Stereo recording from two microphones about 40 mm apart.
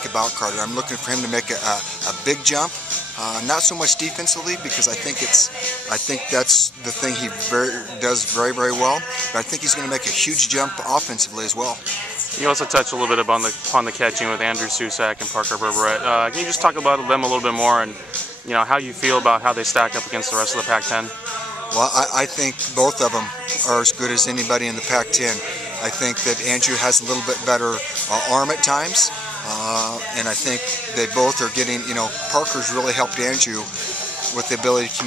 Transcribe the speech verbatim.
about Carter. I'm looking for him to make a, a, a big jump, uh, not so much defensively, because I think it's I think that's the thing he very, does very very well, but I think he's going to make a huge jump offensively as well. You also touched a little bit upon the, upon the catching with Andrew Susac and Parker Verbrett. Uh, can you just talk about them a little bit more, and you know how you feel about how they stack up against the rest of the Pac ten? Well, I, I think both of them are as good as anybody in the Pac ten. I think that Andrew has a little bit better uh, arm at times, uh, and I think they both are getting, you know, Parker's really helped Andrew with the ability to communicate.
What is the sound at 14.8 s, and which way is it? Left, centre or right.
Speech, centre.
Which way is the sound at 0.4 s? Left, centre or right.
Centre.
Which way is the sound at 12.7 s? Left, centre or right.
Centre.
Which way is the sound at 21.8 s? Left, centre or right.
Centre.